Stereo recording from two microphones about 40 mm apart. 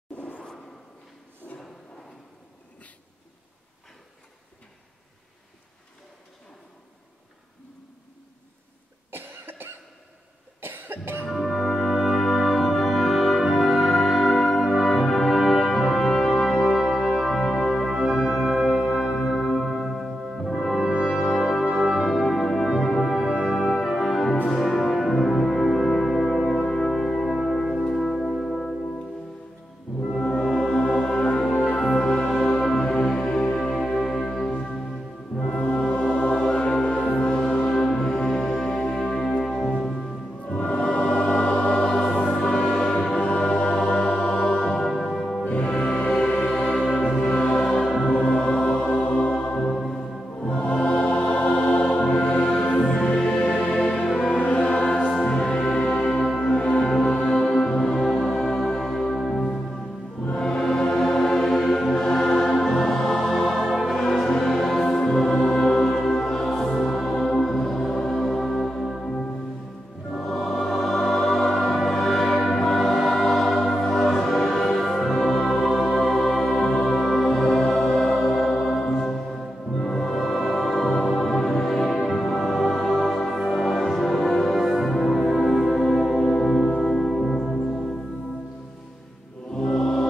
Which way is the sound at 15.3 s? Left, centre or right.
Centre.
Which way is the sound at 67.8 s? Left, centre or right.
Centre.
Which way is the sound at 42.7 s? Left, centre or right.
Centre.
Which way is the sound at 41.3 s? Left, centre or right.
Centre.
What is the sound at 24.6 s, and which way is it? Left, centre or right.
Brass instrument, centre.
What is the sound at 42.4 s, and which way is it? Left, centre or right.
Music, left.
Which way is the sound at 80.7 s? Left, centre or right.
Centre.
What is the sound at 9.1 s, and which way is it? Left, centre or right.
Cough, right.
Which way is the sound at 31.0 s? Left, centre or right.
Left.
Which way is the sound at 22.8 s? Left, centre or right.
Centre.